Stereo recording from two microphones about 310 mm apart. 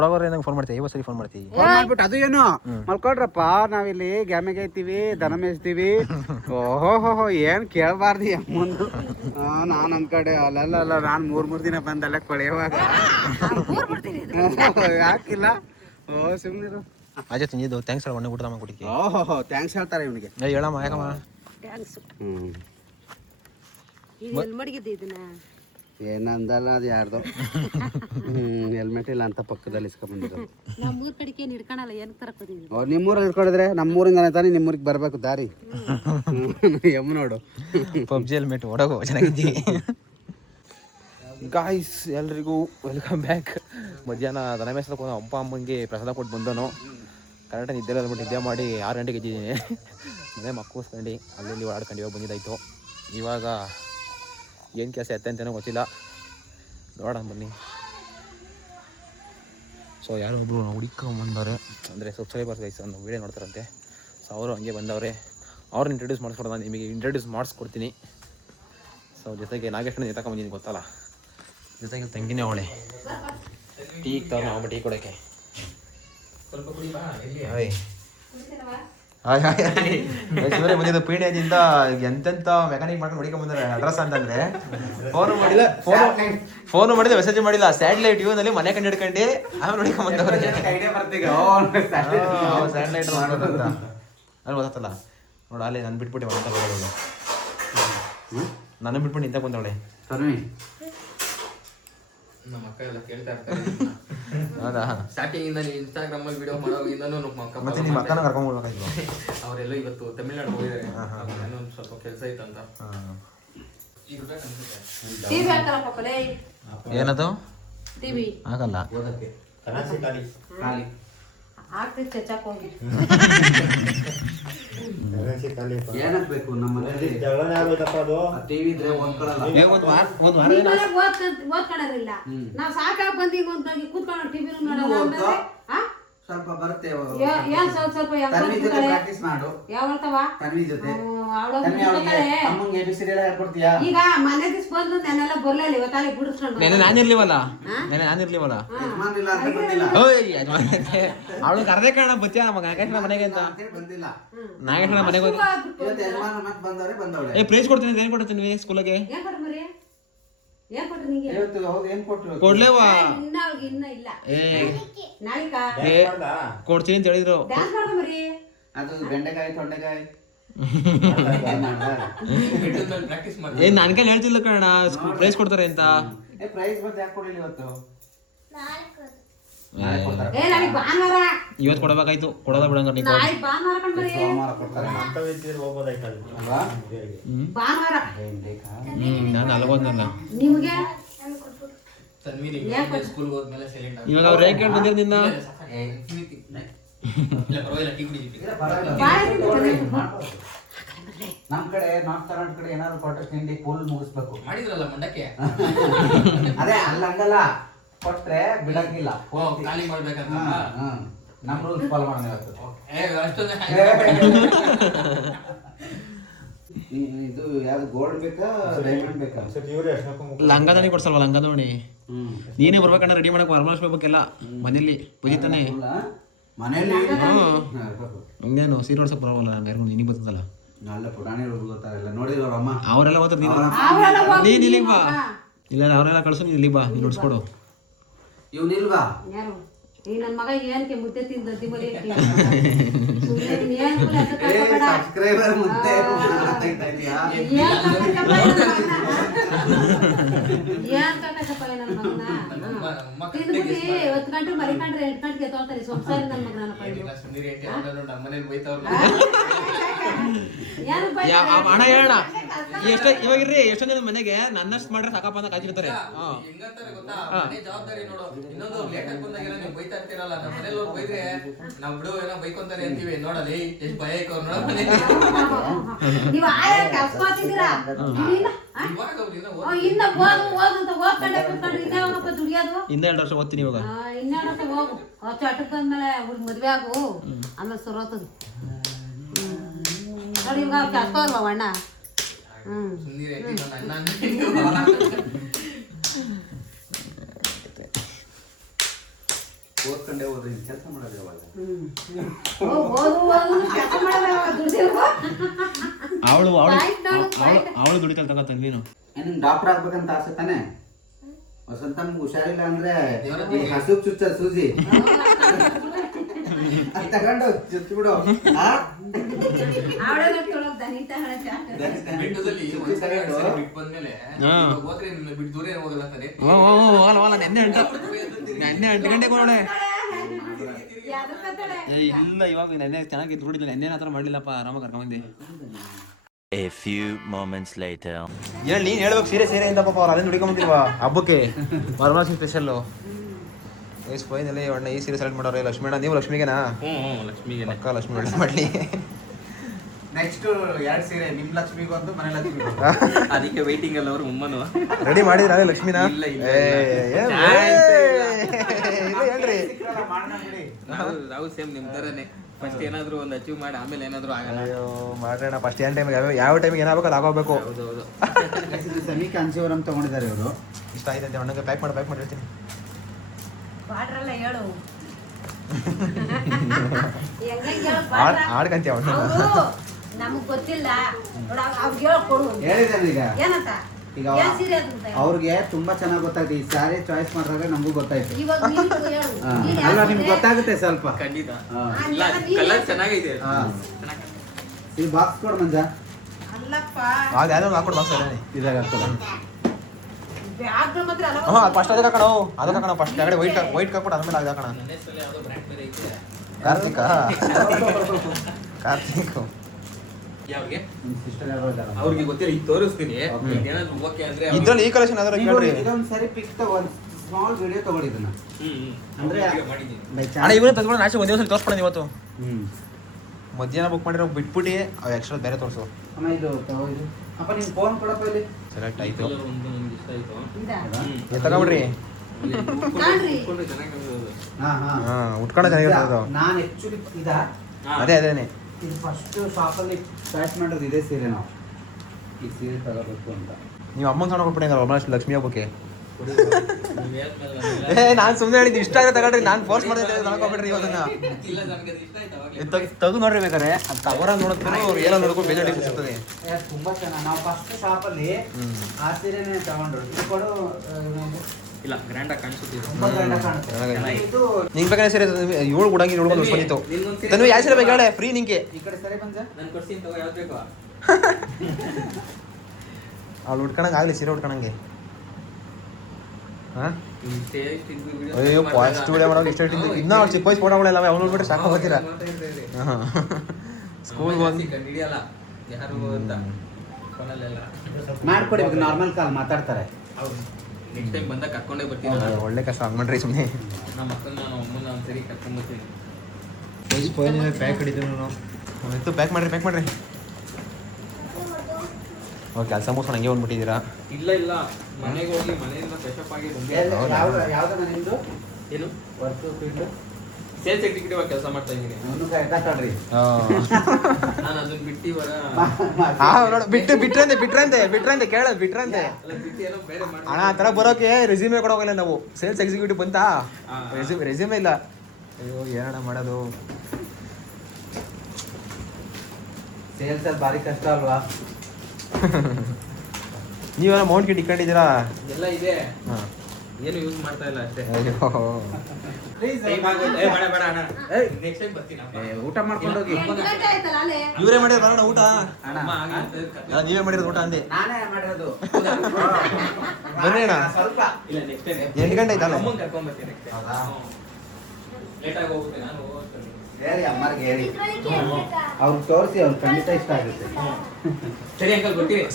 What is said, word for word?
Phone ಮಾಡ್ತೀವಿ ಐವತ್ತು ಸರಿ ಫೋನ್ ಮಾಡ್ತೀವಿ ಮಾಡ್ಬಿಟ್ಟು ಅದು ಏನು ಮಲ್ಕೊಳ್ರಪ್ಪ ನಾವಿಲ್ಲಿ ಗ್ಯಾಮೆಗೆ ಐತಿವಿ ದನ ಮೇಯಿಸ್ತೀವಿ ಓಹೋ ಏನ್ ಕೇಳಬಾರ್ದು ಮುಂದೆ ನಾನ್ ಒಂದ್ ಕಡೆ ಅಲ್ಲ ಅಲ್ಲ ನಾನ್ ಮೂರ್ ಮೂರ್ ದಿನ ಬಂದಲ್ಲ ಕೊಳೆಯುವಾಗ ಯಾಕಿಲ್ಲ ಓ ಸುಮ್ನಿರು ಅಜಯ್ ತಿಂದಿದ್ದು ಥ್ಯಾಂಕ್ಸ್ ಹೇಳ ಒಣ್ಣೆ ಊಟ ತಮ್ಮ ಕುಡಿಕೆ ಓಹೋ ಥ್ಯಾಂಕ್ಸ್ ಹೇಳ್ತಾರೆ ಇವನಿಗೆ ಹೇಳಮ್ಮ ಯಾಕಮ್ಮ ಥ್ಯಾಂಕ್ಸ್ ಹ್ಮ್ ಏನಂದಲ್ಲ ಅದು ಯಾರ್ದು ಹ್ಮ್ ಹೆಲ್ಮೆಟ್ ಇಲ್ಲ ಅಂತ ಪಕ್ಕದಲ್ಲಿ ಇಸ್ಕೊಂಡ್ಬಂದಿರೋದು ನಮ್ಮೂರ್ ಕಡೆಗೆ ಹಿಡ್ಕೊಳಲ್ಲ ಏನ್ ತರಕ್ ಹೋದಿವಿ ಓ ನಿಮ್ಮೂರಲ್ಲಿ ಹಿಡ್ಕೊಂಡಿದ್ರೆ ನಮ್ಮೂರಿಂದ ತಾನೇ ನಿಮ್ಮೂರಿಗೆ ಬರ್ಬೇಕು ದಾರಿ ಎಮ್ ನೋಡು ಪಬ್ಜಿ ಹೆಲ್ಮೆಟ್ ಓಡೋಗೋ ಚೆನ್ನಾಗಿದ್ದಿ ಗಾಯ್ಸ್ ಎಲ್ರಿಗೂ ವೆಲ್ಕಮ್ ಬ್ಯಾಕ್ ಮಧ್ಯಾಹ್ನ ದನ ಮೇಯಿಸೋಕೆ ಅಪ್ಪ ಅಮ್ಮಂಗೆ ಪ್ರಸಾದ ಕೊಟ್ಟು ಬಂದನು ಕರೆಕ್ಟಾಗಿ ನಿದ್ದೆ ಹೇಳ್ಬಿಟ್ಟು ನಿದ್ದೆ ಮಾಡಿ ಆರು ಗಂಟೆಗೆ ಇದ್ದಿದ್ದೀನಿ ಮನೆ ಮಕ್ಕಳಿಸ್ಕೊಂಡು ಅಲ್ಲಿ ಓಡಾಡ್ಕೊಂಡು ಇವಾಗ ಬಂದಿದ್ದಾಯಿತು ಇವಾಗ ಏನು ಕೆಲಸ ಎತ್ತೆ ಅಂತೇನೋ ಗೊತ್ತಿಲ್ಲ ನೋಡೋಣ ಬನ್ನಿ ಸೊ ಯಾರೊಬ್ಬರು ಹುಡುಕೊಂಬಂದವ್ರೆ ಅಂದರೆ ಸಬ್ಸ್ಕ್ರೈಬರ್ಸ್ ಗೈಸ್ ಒಂದು ವೀಡಿಯೋ ನೋಡ್ತಾರಂತೆ ಸೊ ಅವರು ಹಂಗೆ ಬಂದವ್ರೆ ಅವ್ರನ್ನ ಇಂಟ್ರೊಡ್ಯೂಸ್ ಮಾಡಿಸ್ಕೊಡೋಣ ನಿಮಗೆ ಇಂಟ್ರೊಡ್ಯೂಸ್ ಮಾಡಿಸ್ಕೊಡ್ತೀನಿ ಸೊ ಜೊತೆಗೆ ನಾಗೇಶ್ವರನ ಎತ್ತಕೊಂಬಂದಿದ್ದೀನಿ ಗೊತ್ತಲ್ಲ ಜೊತೆಗೆ ತಂಗಿನೇ ಅವಳೆ ಟೀ ತಗೊಂಡು ನಾವು ಟೀ ಕೊಡೋಕ್ಕೆ ಹಾಯ್ ಹಾಯ್ ಹಾಯ್ ಶಿವರೇ ಬಂದಿದ್ದು ಪೀಣ್ಯದಿಂದ ಎಂತೆಂಥ ಮೆಕ್ಯಾನಿಕ್ ಮಾಡ್ಕೊಂಡು ಹೊಡಿಕೊಂಬಂದ್ರೆ ಅಡ್ರೆಸ್ ಅಂತಂದ್ರೆ ಫೋನು ಮಾಡಿಲ್ಲ ಫೋನು ಫೋನು ಮಾಡಿಲ್ಲ ಮೆಸೇಜ್ ಮಾಡಿಲ್ಲ ಸ್ಯಾಟಲೈಟ್ ಯೂನಲ್ಲಿ ಮನೆ ಕಂಡು ಹಿಡ್ಕೊಂಡು ಆಮೇಲೆ ಹೊಡಿಕೊಂಬಂದವ್ರೆ ಸ್ಯಾಟಲೈಟ್ ಮಾಡೋದಂತ ಅಲ್ಲಿ ಗೊತ್ತಲ್ಲ ನೋಡು ಅಲ್ಲಿ ನಾನು ಬಿಟ್ಬಿಟ್ಟು ಅಂತ ಬರೋದು ನಾನು ಬಿಟ್ಬಿಟ್ಟು ನಿಂತ ಬಂದವಳೆ ನಮ್ಮ ಅಕ್ಕ ಎಲ್ಲ ಕೇಳ್ತಾ ಇರ್ತಾರೆ ಹೌದಾ ಸ್ಟಾರ್ಟಿಂಗ್ ಇಂದ ನೀವು ಇನ್ಸ್ಟಾಗ್ರಾಮ್ ಅಲ್ಲಿ ವಿಡಿಯೋ ಮಾಡೋವಾಗಿಂದನೂ ನಮ್ಮ ಅಕ್ಕ ಮತ್ತೆ ನಿಮ್ಮ ಅಕ್ಕನ ಕರ್ಕೊಂಡು ಹೋಗ್ಬೇಕಾಗಿತ್ತು ಅವರೆಲ್ಲ ಇವತ್ತು ತಮಿಳ್ನಾಡು ಹೋಗಿದ್ದಾರೆ ಇನ್ನೊಂದು ಸ್ವಲ್ಪ ಕೆಲಸ ಇತ್ತಂತ ಏನದು ಟಿವಿ ಆಗಲ್ಲ ಏನಬೇಕು ನಮ್ಮ ಮನೆಯಲ್ಲಿ ಟಿವಿ ಇದ್ರೆ ಓದ್ಕೊಳ್ಳೋದಿಲ್ಲ ನಾವು ಸಾಕಾಗಿ ಬಂದೀಗ ಒಂದಾಗಿ ಕೂತ್ಕೊಂಡು ಟಿವಿ ನೋಡೋಣ ಸ್ವಲ್ಪ ಬರುತ್ತೆ ಏನ್ ಸ್ವಲ್ಪ ಸ್ವಲ್ಪ ಪ್ರಾಕ್ಟೀಸ್ ಮಾಡು ಯಾವತ್ತವ ತನ್ವಿ ಜೊತೆ ಅಮ್ಮಂಗೆ ಎ ಬಿ ಸಿ ಡಿ ಎಲ್ಲ ಹೇಳ್ಕೊಡ್ತೀಯಾ ಈಗ ಮನೆ ದಿವಸ ಬಂದು ನಾನೆಲ್ಲ ಬರ್ಲಿಲ್ಲ ಇವತ್ತಾಗಿ ಬಿಡಿಸ್ಕೊಂಡು ನೆನೆ ನಾನು ಇರ್ಲಿವಲ್ಲ ನೆನೆ ನಾನು ಇರ್ಲಿವಲ್ಲ ಯಜಮಾನ್ ಇಲ್ಲ ಅಂತ ಬಂದಿಲ್ಲ ಓಯ್ ಯಜಮಾನ್ ಅವಳು ಕರೆದೆ ಕಾರಣ ಬಚ್ಚ ನಮ್ಮ ನಾಗೇಶ್ವರ ಮನೆಗೆ ಅಂತ ಬಂದಿಲ್ಲ ನಾಗೇಶ್ವರ ಮನೆಗೆ ಹೋಗಿ ಇವತ್ತು ಯಜಮಾನ ಮತ್ತೆ ಬಂದವರೆ ಬಂದವಳೆ ಏ ಪ್ರೈಸ್ ಕೊಡ್ತೀನಿ ಏನು ಕೊಡ್ತೀನಿ ಸ್ಕೂಲಿಗೆ ಏನು ಕೊಡ್ತೀನಿ ಮರಿ ಏನು ಕೊಡ್ತೀನಿ ನಿಮಗೆ ಇವತ್ತು ಹೌದು ಏನು ಕೊಟ್ರು ಕೊಡ್ಲೇವಾ ಇನ್ನ ಇನ್ನ ಇಲ್ಲ ಏ ನಾಳಿಕಾ ಏ ಕೊಡ್ತೀನಿ ಅಂತ ಹೇಳಿದ್ರು ಡ್ಯಾನ್ಸ್ ಮಾಡು ಮರಿ ಅದು ಬೆಂಡೆಕಾಯಿ ತೊಂಡೆಕಾಯಿ ಏ ನನ್ ಕೈಲಿ ಹೇಳ್ತಿಲ್ಲ ಕಣ ಪ್ರೈಸ್ ಕೊಡ್ತಾರೆ ಅಂತ ಇವತ್ತು ಕೊಡಬೇಕಾಯ್ತು ಕೊಡೋದ ಬಿಡಂಗ ನಾನು ಅಲ್ಗೋದ್ನಲ್ಲ ಇವಾಗ ಅವ್ರು ಹೇಗೆ ಕೇಳಿ ಬಂದಿರ ನಿನ್ನ ನಮ್ ಕಡೆ ನಾರ್ತ್ ಕರ್ನಾಟಕ ಕಡೆ ಏನಾದ್ರು ಕೊಟ್ಟರೆ ತಿಂಡಿ ಫುಲ್ ಮುಗಿಸ್ಬೇಕು ಮಾಡಿದ್ರಲ್ಲ ಮಂಡಕ್ಕೆ ಅದೇ ಅಲ್ಲ ಹಂಗಲ್ಲ ಕೊಟ್ರೆ ಬಿಡಕ್ಕಿಲ್ಲ ಖಾಲಿ ಮಾಡ್ಬೇಕಂತ ನಮ್ ರೂಲ್ಸ್ ಫಾಲೋ ಮಾಡೋಣ ಇದು ಯಾವ್ದು ಗೋಲ್ಡ್ ಬೇಕಾ ಡೈಮಂಡ್ ಬೇಕಾ ಲಂಗಾದಾಣಿ ಕೊಡ್ಸಲ್ವ ಲಂಗಾದಾಣಿ ನೀನೇ ಬರ್ಬೇಕಂದ್ರೆ ರೆಡಿ ಮಾಡಕ್ ವರಮಹಾಲಕ್ಷ್ಮಿ ಬೇಕೆಲ್ಲ ಮನೇಲಿ ಪೂಜಿತಾನೆ ಮನೇಲಿ ಹಂಗೇನು ಸೀರೆ ಹೊಡ್ಸಕ್ ಬರೋಲ್ಲ ನಾನು ನಿನಗೆ ಬರ್ತದಲ್ಲ ನಾಳೆ ಪುರಾಣಿ ಗೊತ್ತಾರಲ್ಲ ನೋಡಿದ್ರು ಅವ್ರ ಅಮ್ಮ ಅವರೆಲ್ಲ ಓದ್ತಾರೆ ನೀನು ಇಲ್ಲಿಗೆ ಬಾ ಇಲ್ಲ ಅವರೆಲ್ಲ ಕಳ್ಸು ನೀನು ಇಲ್ಲಿಗೆ ಬಾ ನೀನು ಹೊಡ್ಸ್ಕೊಡು ಇವ್ನು ಇಲ್ವಾ ಈ ನನ್ನ ಮಗ ಏನಕ್ಕೆ ಮುದ್ದೆ ತಿಂದದ್ದಿ ಮರಿ ಸಬ್ಸ್ಕ್ರೈಬರ್ ಮುದ್ದೆ ಮಾತಾಡ್ತಾ ಇದೀಯಾ ಏನ್ ಕಾಕಪ್ಪ ನನ್ನ ಮಗನ ತಿಂದ್ಬಿಟ್ಟು ಹತ್ತು ಗಂಟೆ ಮರಿಕೊಂಡ್ರೆ ಎಂಟು ಗಂಟೆಗೆ ಎತ್ತೋಳ್ತಾರೆ ಸಂಸಾರ ನನ್ನ ಮಗನಪ್ಪ ಹಣ ಹೇಳೋಣ ಎಷ್ಟ ಇವಾಗಿರ್ರಿ ಎಷ್ಟೊಂದ್ ಜನ ಮನೆಗೆ ನನ್ನಷ್ಟು ಮಾಡ್ರೆ ಸಾಕಪ್ಪ ಅಂತ ಕಾಯ್ತಿರ್ತಾರೆ ಇರ್ತಿರಲ್ಲ ನಮ್ಮ ಮನೇಲಿ ಅವ್ರು ಬೈದ್ರೆ ನಾವ್ ಬಿಡು ಏನೋ ಬೈಕೊಂತಾರೆ ಅಂತೀವಿ ನೋಡಲಿ ಎಷ್ಟು ಭಯ ಐತೆ ಅವ್ರು ನೋಡ ನೀವು ಆಯ ಅಕಸ್ಮಾತ್ ಇದ್ದೀರಾ ಇವಾಗ ಇನ್ನ ಹೋಗು ಹೋಗು ಅಂತ ಹೋಗ್ಕೊಂಡೆ ಕೂತ್ಕೊಂಡು ಇನ್ಯಾವನಪ್ಪ ದುಡಿಯೋದು ಇನ್ನ ಎರಡು ವರ್ಷ ಓದ್ತೀನಿ ಇವಾಗ ಇನ್ನೆರಡು ವರ್ಷ ಹೋಗು ಹೊಚ್ಚ ಅಟಕ್ ಬಂದ್ಮೇಲೆ ಅವ್ರಿಗೆ ಮದುವೆ ಆಗು ಆಮೇಲೆ ಸರೋತದು ನೋಡಿ ಇವಾಗ ಅವ್ರು ಕಷ್ಟ ಅಲ್ವಾ ಅಣ್ಣ ಹ್ಮ್ ಓದ್ಕೊಂಡೇ ಹೋದ್ರೆ ಕೆಲಸ ಮಾಡೋದು ಯಾವಾಗ? ಅವಳು ಅವಳು ದುಡಿತಾಳೆ ತಗೋ ನೀನು. ನೀನು ಡಾಕ್ಟರ್ ಆಗ್ಬೇಕಂತ ಆಸೆ ತಾನೆ? ವಸಂತಮ್ಗೆ ಹುಷಾರಿಲ್ಲ ಅಂದ್ರೆ ಹಸುಕ್ ಚುಚ್ಚ ಸೂಜಿ ಅದು ತಗೊಂಡು ಚುಚ್ಚು ಬಿಡು. ನೆನ್ನೆ ಎಂಟು ಗಂಟೆಗೆ ನೋಡೆ ಇಲ್ಲ ಇವಾಗ ನೆನ್ನೆ ಚೆನ್ನಾಗಿ ರೂಢಿಲ್ಲ. ನೆನ್ನೆ ಆ ಥರ ಮಾಡಲಿಲ್ಲಪ್ಪ. ಆರಾಮ ಕರ್ಕೊಂಬಂದಿ. A few moments later. ಹೇಳಿ ನೀನು ಹೇಳ್ಬೇಕು. ಸೀರೆ ಸೀರೆ ಅಂತ ಪಾಪ ಅವ್ರು ಅದೇನು ಹುಡ್ಕೊಂಬಂದಿಲ್ವಾ ಹಬ್ಬಕ್ಕೆ? ವರಮಹಾಲಕ್ಷ್ಮಿ ಸ್ಪೆಷಲ್ಲು ವಯಸ್ಸು ಫೈನಲ್ಲಿ ಒಳ್ಳೆ ಈ ಸೀರೆ ಸೆಲೆಕ್ಟ್ ಮಾಡೋರೆ. ಲಕ್ಷ್ಮೀಣ ನೀವು ಲಕ್ಷ್ಮಿಗೆನಾ? ಹ್ಞೂ ಲಕ್ಷ್ಮಿಗೆ ಅಕ್ಕ ಲಕ್ಷ್ಮಿ ಒಳ್ಳೆ ಮಾಡಲಿ. ನೆಕ್ಸ್ಟ್ ಎರಡು ಸೀರೆ ನಿಮ್ಮ ಲಕ್ಷ್ಮಿಗೂ ಅಂತ ಮನೆ ಲಕ್ಷ್ಮಿ ಅದಕ್ಕೆ ವೈಟಿಂಗ್ ಅಲ್ಲ ಅವ್ರು ಮುಮ್ಮನು ರೆಡಿ ಮಾಡಿದ್ರ ಲಕ್ಷ್ಮಿನ? ಇಲ್ಲ ಇಲ್ಲ ಹೇಳ್ರಿ ನಾವು ಸೇಮ್ ನಿಮ್ಮ ಥರನೇ ಫಸ್ಟ್ ಏನಾದ್ರು ಒಂದು ಅಚೀವ್ ಮಾಡಿ ಆಮೇಲೆ ಏನಾದ್ರು ಆಗಲ್ಲ. ಮಾಡೋಣ ಫಸ್ಟ್ ಏನ್ ಟೈಮ್ ಯಾವ ಟೈಮಿಗೆ ಏನಾಗಬೇಕು ಅದು ಆಗೋಗ್ಬೇಕು. ಹೌದೌದು. ಸೆಮಿ ಕಾಂಚೀವರಂ ತಗೊಂಡಿದ್ದಾರೆ ಇವರು. ಇಷ್ಟ ಆಯ್ತಂತೆ ಅಣ್ಣಗೆ ಪ್ಯಾಕ್ ಮಾಡಿ ಪ್ಯಾಕ್ ಮಾಡಿ ಹೇಳ್ತೀನಿ. ಆಡ್ಕಂತೀಯ ಅಣ್ಣ ನಮಗ್ ಗೊತ್ತಿಲ್ಲ ಏನಂತ. ಈಗ ಅವ್ರಿಗೆ ತುಂಬಾ ಚೆನ್ನಾಗಿ ಗೊತ್ತಾಯ್ತು. ಈ ಸ್ಯಾರಿ ಚಾಯ್ಸ್ ಮಾಡಿದಾಗ ನಮಗೂ ಗೊತ್ತಾಯ್ತು. ಅಲ್ಲ ನಿಮ್ಗೆ ಗೊತ್ತಾಗುತ್ತೆ ಸ್ವಲ್ಪ. ಖಂಡಿತ ಕಲರ್ ಚೆನ್ನಾಗಿದೆ. ಈ ಬಾಕ್ಸ್ ಕೊಡು ಮಂಜ. ಹಾಕೊಡು ಬಾಕ್ಸ್ ಇದಾಗ ಫಸ್ಟ್ ಅದಕ್ಕೆ ಹಾಕೋಣ ಅದಕ್ಕೆ ಹಾಕೋಣ ಫಸ್ಟ್ ಕೆಳಗಡೆ ವೈಟ್ ವೈಟ್ ಹಾಕ್ಬಿಟ್ಟು ಅದ್ರ ಮೇಲೆ ಅದು ಹಾಕೋಣ. ಕಾರ್ತಿಕ ಕಾರ್ತಿಕ್ ಅವ್ರಿಗೆ ಗೊತ್ತಿಲ್ಲ. ಈಗ ತೋರಿಸ್ತೀನಿ ಇದ್ರಲ್ಲಿ ಈ ಕಲೆಕ್ಷನ್ ಇದೊಂದು ಸರಿ ಪಿಕ್ ತಗೊಂಡು ಸ್ಮಾಲ್ ವಿಡಿಯೋ ತಗೊಂಡಿದ್ದನ್ನ ಅಂದ್ರೆ ಅಣ್ಣ ಇವನು ತಗೊಂಡು ನಾಚೆ ಒಂದೇ ಸಲ ತೋರಿಸ್ಕೊಳ್ಳೋಣ ಇವತ್ತು. ಮಧ್ಯಾಹ್ನ ಬುಕ್ ಮಾಡಿರೋ ಬಿಟ್ಬಿಟ್ಟು ಅವು ಎಕ್ಸ್ಟ್ರಾ ಬೇರೆ ತೋರಿಸು. ಅಣ್ಣ ಇದು ಇದು ಅಪ್ಪ ನಿನ್ ಫೋನ್ ಕೊಡಪ್ಪ ಇಲ್ಲಿ. ಸೆಲೆಕ್ಟ್ ಆಯ್ತು ತಗೊಂಡ್ರಿ. ಉಟ್ಕೊಂಡ ಚೆನ್ನಾಗಿರೋದು. ನಾನು ಆಕ್ಚುಲಿ ಇದಾ ಅದೇ ಅದೇನೆ ಇದು ಫಸ್ಟ್ ಶಾಪಲ್ಲಿ ಸ್ಟಾರ್ಟ್ ಮಾಡೋದು ಇದೇ ಸೀರೆ. ನಾವು ಈ ಸೀರೆ ತಗೋಬೇಕು ಅಂತ ನೀವು ಅಮ್ಮನ ಸಣ್ಣ ಕೊಟ್ಬಿಡಿ ವರಮಹಾಲಕ್ಷ್ಮಿ ಲಕ್ಷ್ಮಿ ಹಬ್ಬಕ್ಕೆ. ಏ ನಾನು ಸುಮ್ಮನೆ ಹೇಳಿದ್ದು ಇಷ್ಟ ಆಗಿದೆ ತಗೊಳ್ರಿ. ನಾನು ಫೋರ್ಸ್ ಮಾಡಿದ್ರೆ ತಗೊಬಿಡ್ರಿ ಇವತ್ತನ್ನ ತೆಗೆದು ನೋಡ್ರಿ ಬೇಕಾರೆ ಅದು ತಗೋರ ನೋಡೋದ್ಮೇಲೆ ಅವ್ರು ಏನೋ ನೋಡ್ಕೊಂಡು ಬೇಜಾರು ಡಿಫ್ರೆನ್ಸ್ ತುಂಬಾ ಚೆನ್ನಾಗಿ. ನಾವು ಫಸ್ಟ್ ಶಾಪಲ್ಲಿ ಆ ಸೀರೆನೇ ತಗೊಂಡ್ರು. ಇದು ಕೊಡು ಇಲ್ಲ ಗ್ರ್ಯಾಂಡ್ ಆಗಿ ಕಾಣಿಸುತ್ತೆ. ನಿಂಗೆ ಬೇಕಾದ್ರೆ ಸೀರೆ ಏಳು ಗುಡಂಗಿ ನೋಡ್ಕೊಂಡು ಬಂದಿತ್ತು. ತನು ಯಾವ ಸೀರೆ ಬೇಕಾಳೆ ಫ್ರೀ ನಿಂಗೆ ಈ ಕಡೆ ಸರಿ ಬಂದ ನಾನು ಕೊಡ್ತೀನಿ ತಗೋ ಯಾವ್ದು ಬೇಕು. ಅವ್ಳು ಉಟ್ಕೊಳಂಗೆ ಆಗಲಿ ಸೀರೆ ಉಟ್ಕೊಳಂಗೆ. ಅಯ್ಯೋ ಫಾಸ್ಟ್ ವಿಡಿಯೋ ಮಾಡೋದು ಇಷ್ಟ ಇಟ್ಟಿದ್ದು ಇನ್ನೂ ಅವ್ರು ಚಿಕ್ಕ ವಯಸ್ಸು ಫೋಟೋಗಳೆಲ್ಲ ಅವ್ನು ನೋಡ್ಬಿಟ್ಟು ಸಾಕು ಹೋಗ್ತೀರಾ ಸ್ಕೂಲ್ಗೆ ಹೋಗಿ ಹಿಡಿಯಲ್ಲ ಯಾರು ಅಂತ ಫೋನಲ್ಲೆಲ್ಲ ಮಾಡ್ಕೊಡಿ. ನಾರ್ಮಲ್ ಕಾಲ್ ಮಾತಾಡ್ತಾರೆ. ನೆಕ್ಸ್ಟ್ ಟೈಮ್ ಬಂದಾಗ ಕರ್ಕೊಂಡೇ ಬರ್ತೀನಿ. ಒಳ್ಳೆ ಕಷ್ಟ ಹಂಗೆ ಮಾಡ್ರಿ ಸುಮ್ಮನೆ. ನಮ್ಮ ಮಕ್ಕಳನ್ನ ನಮ್ಮ ಅಮ್ಮನ ಒಂದ್ಸರಿ ಕರ್ಕೊಂಡು ಬರ್ತೀನಿ. ಪ್ಯಾಕ್ ಹಿಡಿತೀವಿ ನಾನು ಇತ್ತು. ಪ್ಯಾಕ್ ಮಾಡಿರಿ ಪ್ಯಾಕ್ ಮಾಡಿರಿ. ಓಕೆ ಕೆಲಸ ಮುಗಿಸ್ಕೊಂಡು ಹಂಗೆ ಬಂದ್ಬಿಟ್ಟಿದ್ದೀರಾ? ಇಲ್ಲ ಇಲ್ಲ ಮನೆಗೆ ಹೋಗಿ ಮನೆಯಿಂದ ಫ್ರೆಶ್ ಅಪ್ ಆಗಿ ಬಂದೆ. ಯಾವ್ದು ನಿಮ್ಮದು ಏನು ವರ್ಕ್ ಫೀಲ್ಡ್? ಸೇಲ್ಸ್ ಎಕ್ಸಿಕ್ಯೂಟಿವ್ ಆಗಿ ಕೆಲಸ ಮಾಡ್ತಾ ಇದ್ದೀನಿ. ನಾನು ಅದನ್ನ ಬಿಟ್ಟು ಇವಾಗ ಬಿಟ್ಟು ಬಿಟ್ರಂತೆ ಬಿಟ್ರಂತೆ ಬಿಟ್ರಂತೆ ಕೇಳೋದು ಬಿಟ್ರಂತೆ ಅಣ್ಣ ಆ ಥರ ಬರೋಕೆ ರೆಸ್ಯೂಮೆ ಕೊಡೋಗಿಲ್ಲ ನಾವು. ಸೇಲ್ಸ್ ಎಕ್ಸಿಕ್ಯೂಟಿವ್ ಬಂತಾ ರೆಸ್ಯೂಮೆ ರೆಸ್ಯೂಮೆ ಇಲ್ಲ. ಅಯ್ಯೋ ಏನಣ್ಣ ಮಾಡೋದು? ಸೇಲ್ಸ್ ಅಲ್ಲಿ ಭಾರಿ ಕಷ್ಟ ಅಲ್ವಾ? ನೀವೆಲ್ಲ ಮೌಂಟ್ ಕಿಟ್ ಇಟ್ಕೊಂಡಿದ್ದೀರಾ? ಎಲ್ಲ ಇದೆ ಏನು ಯೂಸ್ ಮಾಡ್ತಾ ಇಲ್ಲ ಅಷ್ಟೇ. ಊಟ ಮಾಡ್ಕೊಂಡು ಹೋಗಿ. ಇವರೇ ಮಾಡಿರೋದು ಊಟ? ನೀವೇ ಮಾಡಿರೋದು ಊಟ ಅಂದೆ. ನಾನೇ ಮಾಡಿರೋದು. ಬನ್ನಿ ಅಣ್ಣ ಸ್ವಲ್ಪ ಎಂಟು ಗಂಟೆ ಆಯ್ತಲ್ಲ. ಹೇಳಿ ಅಮ್ಮರಿಗೆ ಹೇಳಿ ಅವ್ರಿಗೆ ತೋರಿಸಿ ಅವ್ರಿಗೆ ಖಂಡಿತ ಇಷ್ಟ ಆಗುತ್ತೆ. ಸರಿ ಅಂಕಲ್ ಗೊತ್ತಿದೆ.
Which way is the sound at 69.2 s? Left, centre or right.
Centre.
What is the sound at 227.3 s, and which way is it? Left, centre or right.
A man's voice, left.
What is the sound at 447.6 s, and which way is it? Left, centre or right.
A man's voice, centre.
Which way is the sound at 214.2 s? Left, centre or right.
Left.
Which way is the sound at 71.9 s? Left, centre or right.
Centre.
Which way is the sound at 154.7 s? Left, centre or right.
Centre.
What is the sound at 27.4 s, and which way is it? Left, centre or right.
Speech, centre.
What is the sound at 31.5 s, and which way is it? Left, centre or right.
Speech, centre.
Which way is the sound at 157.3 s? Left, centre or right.
Left.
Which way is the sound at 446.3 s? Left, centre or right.
Centre.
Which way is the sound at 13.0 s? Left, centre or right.
Centre.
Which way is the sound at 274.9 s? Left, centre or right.
Left.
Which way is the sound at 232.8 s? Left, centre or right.
Left.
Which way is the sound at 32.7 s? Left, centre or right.
Right.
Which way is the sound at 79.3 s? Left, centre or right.
Centre.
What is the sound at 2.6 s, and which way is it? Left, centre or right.
A man's voice, centre.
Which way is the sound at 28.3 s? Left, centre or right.
Right.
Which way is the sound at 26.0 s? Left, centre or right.
Right.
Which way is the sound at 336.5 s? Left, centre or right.
Centre.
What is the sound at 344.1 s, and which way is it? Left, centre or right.
Speech, centre.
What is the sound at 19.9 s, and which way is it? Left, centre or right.
Speech, centre.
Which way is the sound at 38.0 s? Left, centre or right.
Centre.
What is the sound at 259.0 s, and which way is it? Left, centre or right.
Chuckle, left.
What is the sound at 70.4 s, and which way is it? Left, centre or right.
A man's voice, centre.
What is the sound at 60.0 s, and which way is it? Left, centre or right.
Speech, right.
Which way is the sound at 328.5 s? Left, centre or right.
Left.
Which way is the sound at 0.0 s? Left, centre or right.
Centre.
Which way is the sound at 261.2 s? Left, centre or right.
Left.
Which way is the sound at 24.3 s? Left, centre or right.
Centre.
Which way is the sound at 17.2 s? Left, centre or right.
Centre.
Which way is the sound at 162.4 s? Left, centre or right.
Left.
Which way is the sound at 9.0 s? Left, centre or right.
Right.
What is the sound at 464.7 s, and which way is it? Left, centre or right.
A man's voice, centre.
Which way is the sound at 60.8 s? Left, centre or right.
Centre.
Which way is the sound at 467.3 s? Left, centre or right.
Centre.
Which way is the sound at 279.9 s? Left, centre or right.
Centre.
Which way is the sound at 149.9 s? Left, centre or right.
Centre.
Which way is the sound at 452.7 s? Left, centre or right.
Centre.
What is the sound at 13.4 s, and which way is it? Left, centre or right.
Speech, centre.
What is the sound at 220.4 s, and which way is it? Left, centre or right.
A man's voice, left.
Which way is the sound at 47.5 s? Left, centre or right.
Centre.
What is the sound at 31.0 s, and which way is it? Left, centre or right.
A woman's voice, centre.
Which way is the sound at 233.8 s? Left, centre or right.
Centre.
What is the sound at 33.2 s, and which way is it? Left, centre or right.
A man's voice, centre.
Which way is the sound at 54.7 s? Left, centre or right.
Centre.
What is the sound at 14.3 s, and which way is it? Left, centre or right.
Speech, right.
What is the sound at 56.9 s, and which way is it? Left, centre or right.
Speech, centre.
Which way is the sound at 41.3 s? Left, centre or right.
Centre.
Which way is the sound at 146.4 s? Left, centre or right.
Centre.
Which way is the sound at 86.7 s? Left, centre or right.
Centre.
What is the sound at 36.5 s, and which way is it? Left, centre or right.
Speech, right.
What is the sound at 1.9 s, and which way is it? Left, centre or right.
Speech, right.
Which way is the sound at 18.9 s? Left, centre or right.
Right.